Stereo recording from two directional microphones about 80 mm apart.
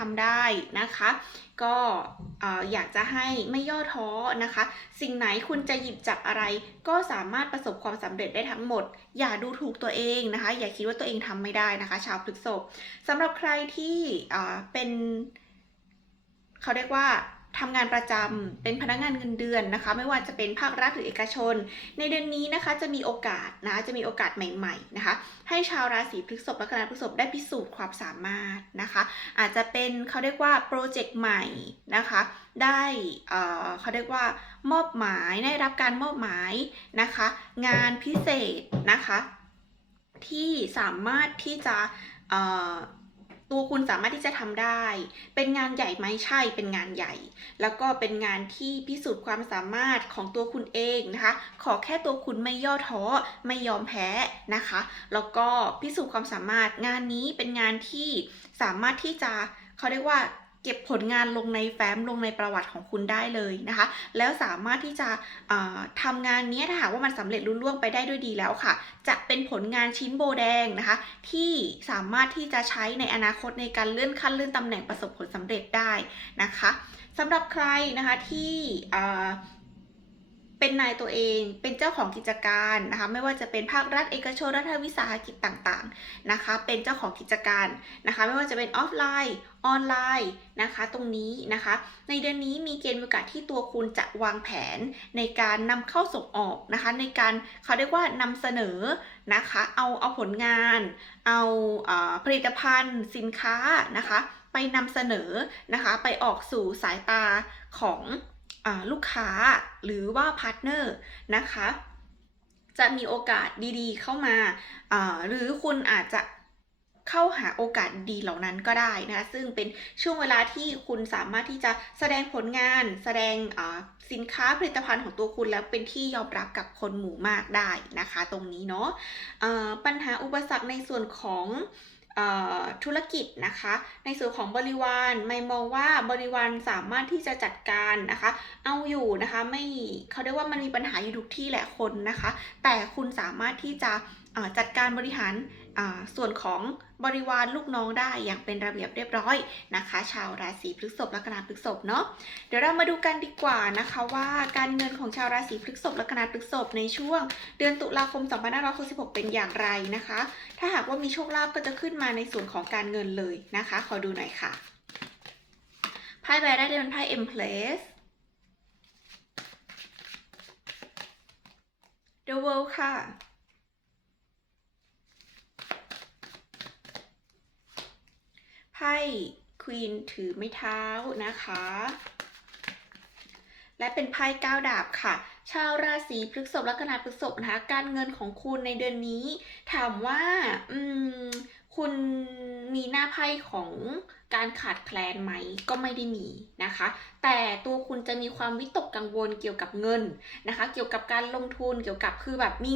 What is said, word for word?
ทำได้นะคะก็อยากจะให้ไม่ย่อท้อนะคะสิ่งไหนคุณจะหยิบจับอะไรก็สามารถประสบความสำเร็จได้ทั้งหมดอย่าดูถูกตัวเองนะคะอย่าคิดว่าตัวเองทำไม่ได้นะคะชาวพฤษภสำหรับใครที่เป็นเขาเรียกว่าทำงานประจำเป็นพนักงานเงินเดือนนะคะไม่ว่าจะเป็นภาครัฐหรือเอกชนในเดือนนี้นะคะจะมีโอกาสนะจะมีโอกาสใหม่ๆนะคะให้ชาวราศีพฤษภลัคนาพฤษภได้พิสูจน์ความสามารถนะคะอาจจะเป็นเขาเรียกว่าโปรเจกต์ใหม่นะคะได้เอ่อเขาเรียกว่ามอบหมายได้รับการมอบหมายนะคะงานพิเศษนะคะที่สามารถที่จะเอ่อตัวคุณสามารถที่จะทำได้เป็นงานใหญ่ไหมใช่เป็นงานใหญ่แล้วก็เป็นงานที่พิสูจน์ความสามารถของตัวคุณเองนะคะขอแค่ตัวคุณไม่ย่อท้อไม่ยอมแพ้นะคะแล้วก็พิสูจน์ความสามารถงานนี้เป็นงานที่สามารถที่จะเขาเรียกว่าเก็บผลงานลงในแฟ้มลงในประวัติของคุณได้เลยนะคะแล้วสามารถที่จะทำงานนี้ถ้าหากว่ามันสำเร็จรุ่ล่วงไปได้ด้วยดีแล้วค่ะจะเป็นผลงานชิ้นโบแดงนะคะที่สามารถที่จะใช้ในอนาคตในการเลื่อนขั้นเลื่อนตำแหน่งประสบผลสำเร็จได้นะคะสำหรับใครนะคะที่เป็นนายตัวเองเป็นเจ้าของกิจการนะคะไม่ว่าจะเป็นภาครัฐเอกชนรัฐวิสาหกิจต่างๆนะคะเป็นเจ้าของกิจการนะคะไม่ว่าจะเป็นออฟไลน์ออนไลน์นะคะตรงนี้นะคะในเดือนนี้มีเกณฑ์โอกาสที่ตัวคุณจะวางแผนในการนำเข้าส่งออกนะคะในการเขาเรียกว่านำเสนอนะคะเอาเอาผลงานเอาเอ่อผลิตภัณฑ์สินค้านะคะไปนำเสนอนะคะไปออกสู่สายตาของลูกค้าหรือว่าพาร์ทเนอร์นะคะจะมีโอกาสดีๆเข้ามาหรือคุณอาจจะเข้าหาโอกาสดีเหล่านั้นก็ได้นะคะซึ่งเป็นช่วงเวลาที่คุณสามารถที่จะแสดงผลงานแสดงสินค้าผลิตภัณฑ์ของตัวคุณแล้วเป็นที่ยอมรับกับคนหมู่มากได้นะคะตรงนี้เนาะปัญหาอุปสรรคในส่วนของธุรกิจนะคะในส่วนของบริวารไม่มองว่าบริวารสามารถที่จะจัดการนะคะเอาอยู่นะคะไม่เขาเรียกว่ามันมีปัญหาอยู่ทุกที่แหละคนนะคะแต่คุณสามารถที่จะจัดการบริหารส่วนของบริวารลูกน้องได้อย่างเป็นระเบียบเรียบร้อยนะคะชาวราศีพฤษภลัคนาพฤษภเนาะเดี๋ยวเรามาดูกันดีกว่านะคะว่าการเงินของชาวราศีพฤษภลัคนาพฤษภในช่วงเดือนตุลาคมสองพันห้าร้อยหกสิบหกเป็นอย่างไรนะคะถ้าหากว่ามีโชคลาภก็จะขึ้นมาในส่วนของการเงินเลยนะคะขอดูหน่อยค่ะไพ่ใบแรกได้เป็นไพ่ Empress The World ค่ะไพ่ควีนถือไม้เท้านะคะและเป็นไพ่เก้าดาบค่ะชาวราศีพฤษภลัคนาพฤษภนะคะการเงินของคุณในเดือนนี้ถามว่าอืมคุณมีหน้าไพ่ของการขาดแคลนไหมก็ไม่ได้มีนะคะแต่ตัวคุณจะมีความวิตกกังวลเกี่ยวกับเงินนะคะเกี่ยวกับการลงทุนเกี่ยวกับคือแบบมี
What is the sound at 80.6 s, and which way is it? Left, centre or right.
A woman's voice, centre.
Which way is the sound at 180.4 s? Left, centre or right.
Centre.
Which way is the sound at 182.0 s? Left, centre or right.
Right.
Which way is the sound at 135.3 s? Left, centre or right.
Centre.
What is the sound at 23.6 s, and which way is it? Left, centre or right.
A woman's voice, centre.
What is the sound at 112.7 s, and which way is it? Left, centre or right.
Speech, centre.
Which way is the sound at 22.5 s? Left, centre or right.
Centre.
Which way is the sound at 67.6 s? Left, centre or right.
Centre.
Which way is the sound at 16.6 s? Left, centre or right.
Centre.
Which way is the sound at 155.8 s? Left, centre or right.
Centre.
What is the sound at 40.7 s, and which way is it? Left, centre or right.
A woman's voice, centre.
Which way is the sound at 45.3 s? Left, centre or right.
Centre.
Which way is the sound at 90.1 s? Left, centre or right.
Centre.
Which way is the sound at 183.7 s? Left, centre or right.
Centre.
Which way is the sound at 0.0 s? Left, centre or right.
Centre.